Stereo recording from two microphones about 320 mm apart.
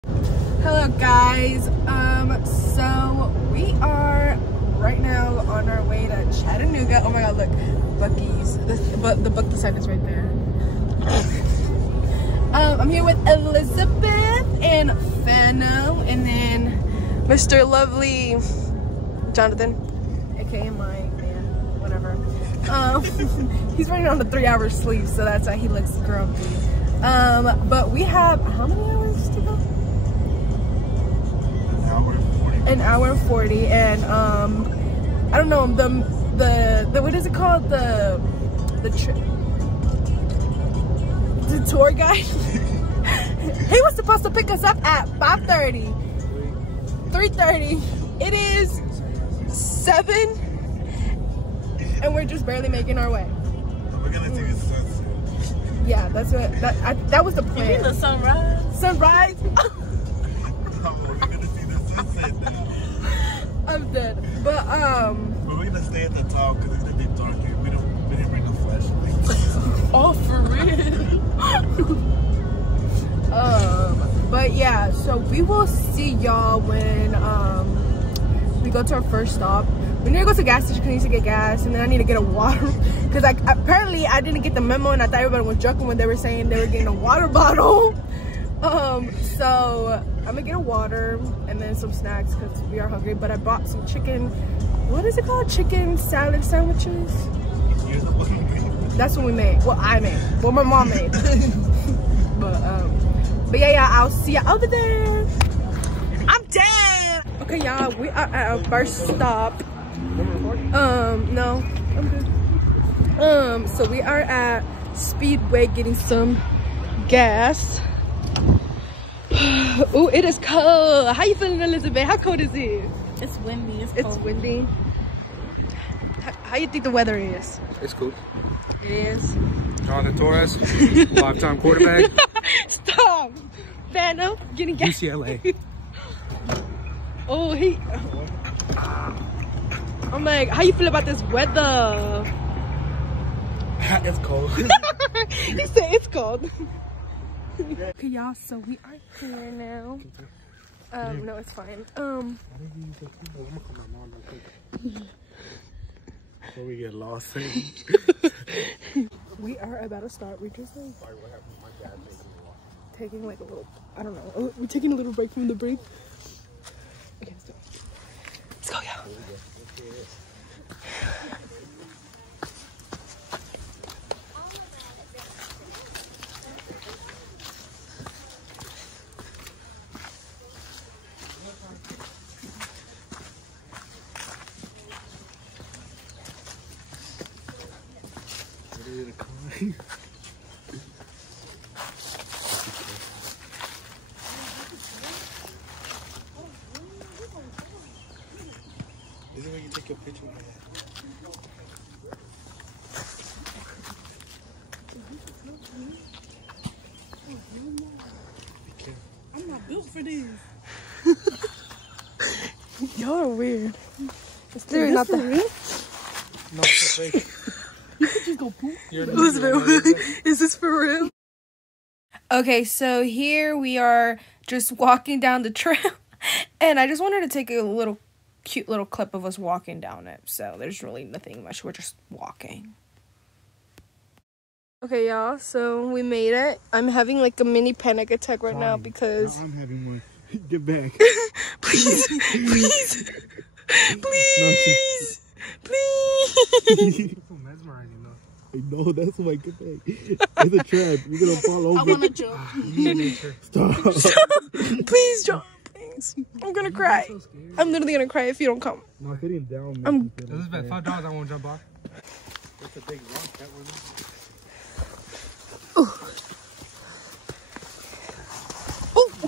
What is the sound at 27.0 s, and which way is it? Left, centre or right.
Speech, centre.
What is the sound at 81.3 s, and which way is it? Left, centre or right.
Speech, centre.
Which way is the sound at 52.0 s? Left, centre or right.
Centre.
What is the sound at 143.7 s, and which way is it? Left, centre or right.
Speech, centre.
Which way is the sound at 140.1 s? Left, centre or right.
Centre.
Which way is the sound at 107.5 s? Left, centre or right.
Centre.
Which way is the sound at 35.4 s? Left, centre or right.
Centre.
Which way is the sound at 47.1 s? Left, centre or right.
Centre.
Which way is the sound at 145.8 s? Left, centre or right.
Centre.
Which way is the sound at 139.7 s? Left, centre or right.
Centre.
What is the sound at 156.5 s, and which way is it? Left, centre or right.
Speech, centre.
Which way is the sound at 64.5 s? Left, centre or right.
Centre.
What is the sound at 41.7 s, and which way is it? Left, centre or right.
Speech, centre.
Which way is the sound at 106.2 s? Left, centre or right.
Centre.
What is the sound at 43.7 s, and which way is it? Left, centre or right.
Speech, centre.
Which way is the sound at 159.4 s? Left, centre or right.
Centre.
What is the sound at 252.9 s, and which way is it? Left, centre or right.
A woman's voice, centre.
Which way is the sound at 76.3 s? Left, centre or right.
Centre.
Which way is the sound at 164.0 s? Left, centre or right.
Centre.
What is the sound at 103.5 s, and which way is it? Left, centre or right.
Speech, centre.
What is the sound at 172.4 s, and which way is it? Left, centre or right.
Walk, centre.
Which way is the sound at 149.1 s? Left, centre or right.
Centre.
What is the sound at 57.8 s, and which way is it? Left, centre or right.
Speech, left.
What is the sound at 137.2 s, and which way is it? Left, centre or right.
Speech, centre.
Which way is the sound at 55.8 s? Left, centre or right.
Centre.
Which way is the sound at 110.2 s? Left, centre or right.
Centre.